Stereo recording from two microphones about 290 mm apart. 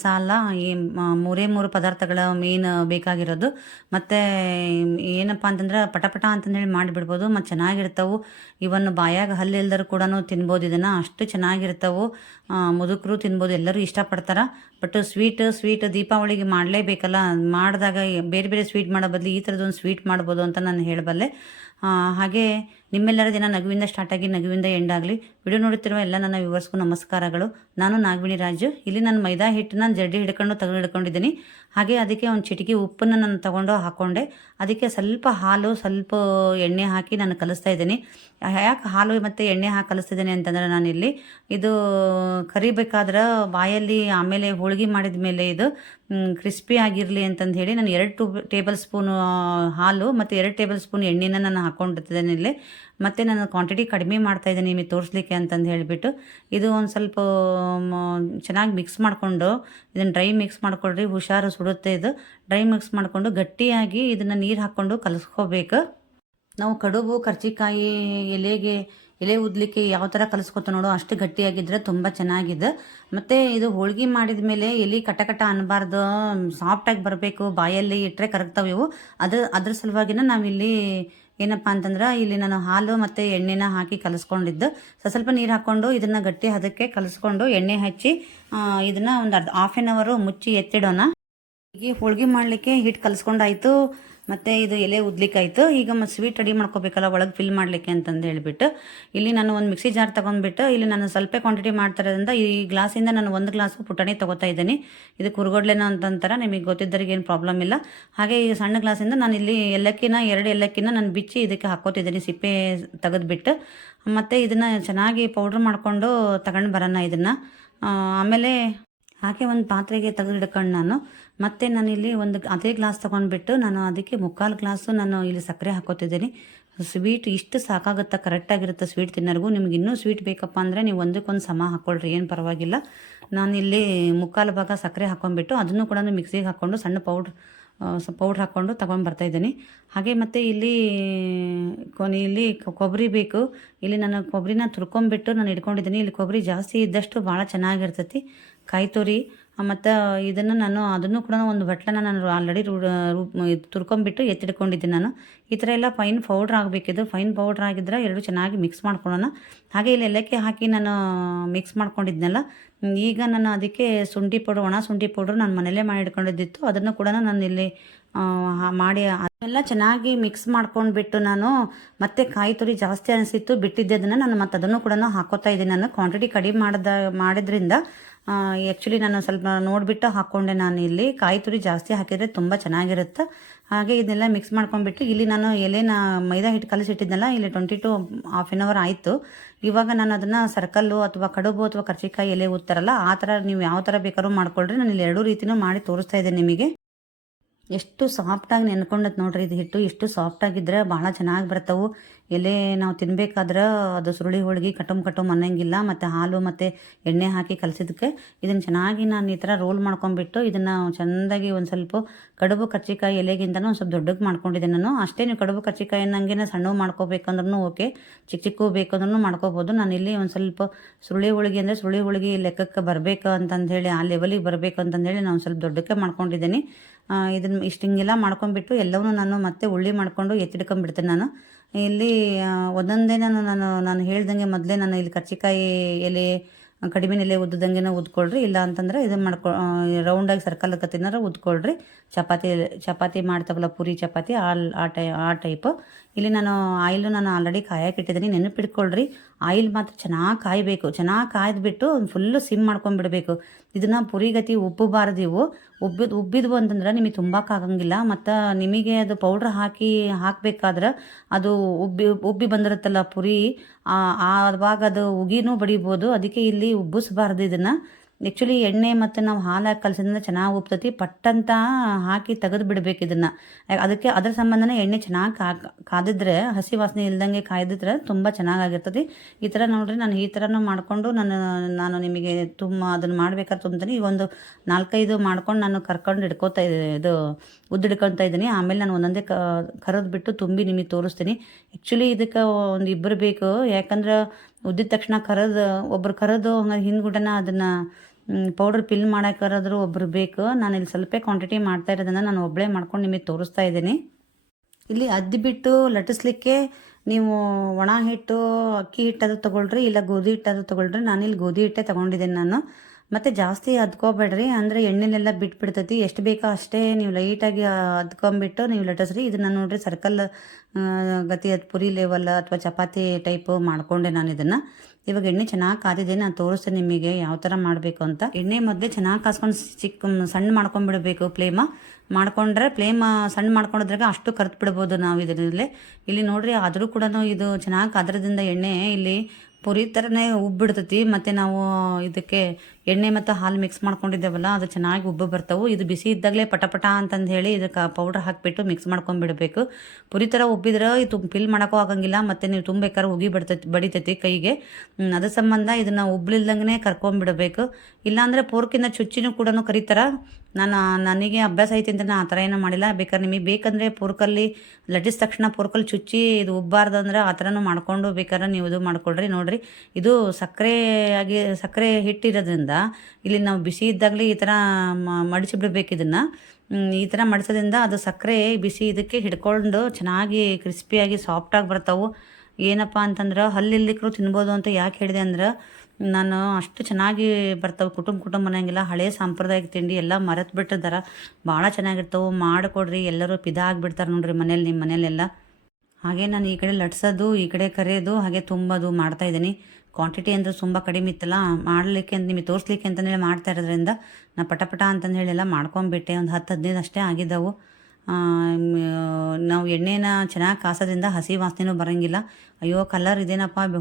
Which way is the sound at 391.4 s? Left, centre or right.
Centre.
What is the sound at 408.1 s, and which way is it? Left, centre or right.
Speech, centre.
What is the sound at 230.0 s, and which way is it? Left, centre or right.
Speech, centre.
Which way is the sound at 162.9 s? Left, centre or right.
Centre.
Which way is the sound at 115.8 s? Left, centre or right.
Centre.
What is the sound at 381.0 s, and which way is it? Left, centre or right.
Speech, centre.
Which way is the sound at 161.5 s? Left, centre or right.
Centre.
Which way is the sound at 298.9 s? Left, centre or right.
Centre.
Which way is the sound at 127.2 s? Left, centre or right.
Centre.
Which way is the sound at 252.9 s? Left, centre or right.
Centre.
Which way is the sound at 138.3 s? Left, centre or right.
Centre.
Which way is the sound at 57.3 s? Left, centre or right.
Right.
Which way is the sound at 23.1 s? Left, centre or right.
Centre.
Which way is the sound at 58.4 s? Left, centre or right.
Centre.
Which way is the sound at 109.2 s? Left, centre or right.
Centre.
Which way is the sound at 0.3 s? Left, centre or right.
Centre.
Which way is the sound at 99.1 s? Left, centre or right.
Centre.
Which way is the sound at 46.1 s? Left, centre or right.
Centre.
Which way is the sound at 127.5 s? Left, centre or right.
Centre.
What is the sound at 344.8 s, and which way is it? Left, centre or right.
Speech, centre.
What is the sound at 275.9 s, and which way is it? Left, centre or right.
Speech, centre.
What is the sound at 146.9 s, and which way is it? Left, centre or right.
Speech, centre.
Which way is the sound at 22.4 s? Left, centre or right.
Centre.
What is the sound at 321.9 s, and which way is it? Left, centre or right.
Speech, centre.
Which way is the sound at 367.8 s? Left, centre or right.
Centre.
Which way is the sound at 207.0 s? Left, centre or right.
Centre.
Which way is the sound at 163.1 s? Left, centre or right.
Centre.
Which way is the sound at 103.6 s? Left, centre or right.
Centre.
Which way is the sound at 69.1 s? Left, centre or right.
Centre.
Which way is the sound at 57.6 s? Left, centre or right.
Centre.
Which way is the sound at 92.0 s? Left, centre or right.
Centre.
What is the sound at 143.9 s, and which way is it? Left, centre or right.
Speech, centre.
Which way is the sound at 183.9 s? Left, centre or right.
Centre.